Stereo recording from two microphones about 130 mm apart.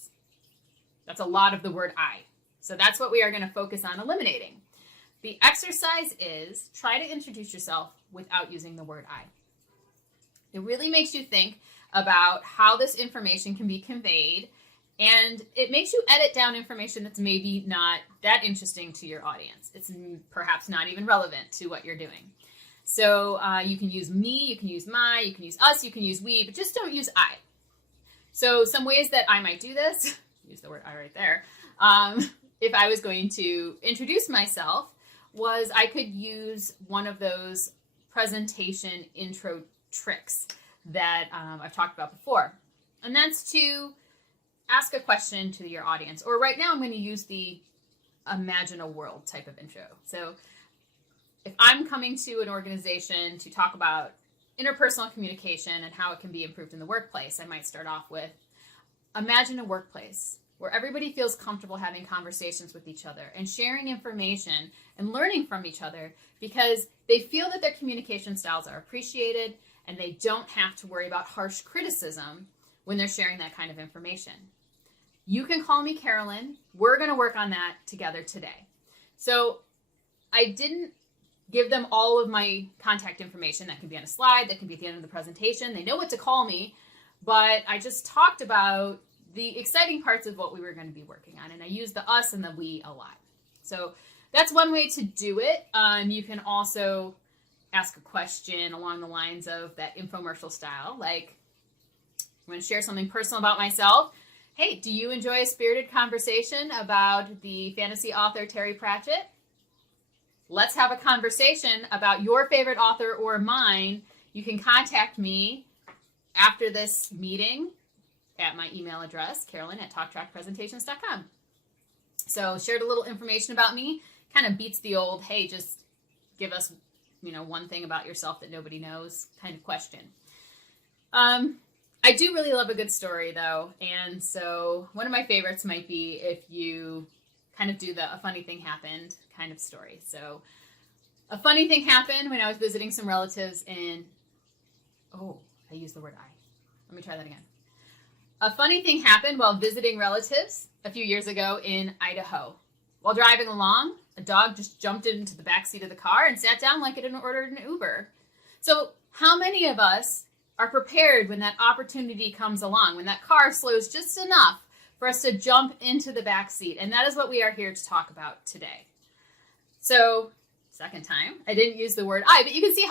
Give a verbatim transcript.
That's a lot of the word I. So that's what we are going to focus on eliminating. The exercise is try to introduce yourself without using the word I. It really makes you think about how this information can be conveyed, and it makes you edit down information that's maybe not that interesting to your audience. It's perhaps not even relevant to what you're doing. So uh, you can use me, you can use my, you can use us, you can use we, but just don't use I. So some ways that I might do this, use the word I right there, um, if I was going to introduce myself, was I could use one of those presentation intro tricks that um, I've talked about before. And that's to ask a question to your audience. Or right now I'm going to use the imagine a world type of intro. So if I'm coming to an organization to talk about interpersonal communication and how it can be improved in the workplace, I might start off with, imagine a workplace where everybody feels comfortable having conversations with each other and sharing information and learning from each other because they feel that their communication styles are appreciated and they don't have to worry about harsh criticism when they're sharing that kind of information. You can call me Carolyn. We're going to work on that together today. So I didn't give them all of my contact information. That can be on a slide, that can be at the end of the presentation. They know what to call me, but I just talked about the exciting parts of what we were going to be working on, and I used the us and the we a lot. So that's one way to do it. Um, you can also ask a question along the lines of that infomercial style, like I'm going to share something personal about myself. Hey, do you enjoy a spirited conversation about the fantasy author Terry Pratchett? Let's have a conversation about your favorite author or mine. You can contact me after this meeting at my email address, Carolyn at talk track presentations dot com. So shared a little information about me, kind of beats the old, hey, just give us, you know, one thing about yourself that nobody knows kind of question. Um, I do really love a good story though. And so one of my favorites might be if you kind of do the a funny thing happened kind of story. So a funny thing happened when I was visiting some relatives in, oh, I used the word I. Let me try that again. A funny thing happened while visiting relatives a few years ago in Idaho. While driving along, a dog just jumped into the back seat of the car and sat down like it had ordered an Uber. So how many of us are prepared when that opportunity comes along, when that car slows just enough for us to jump into the back seat? And that is what we are here to talk about today. So, second time, I didn't use the word I, but you can see how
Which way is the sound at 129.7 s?
20° left (ahead or behind).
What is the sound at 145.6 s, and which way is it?
A woman's voice, 20° left (ahead or behind).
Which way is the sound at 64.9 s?
15° left (ahead or behind).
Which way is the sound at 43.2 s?
20° left (ahead or behind).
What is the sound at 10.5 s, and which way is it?
A woman's voice, 20° left (ahead or behind).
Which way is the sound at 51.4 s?
20° left (ahead or behind).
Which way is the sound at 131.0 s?
15° left (ahead or behind).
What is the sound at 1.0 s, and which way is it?
A woman's voice, 15° left (ahead or behind).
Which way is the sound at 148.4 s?
15° left (ahead or behind).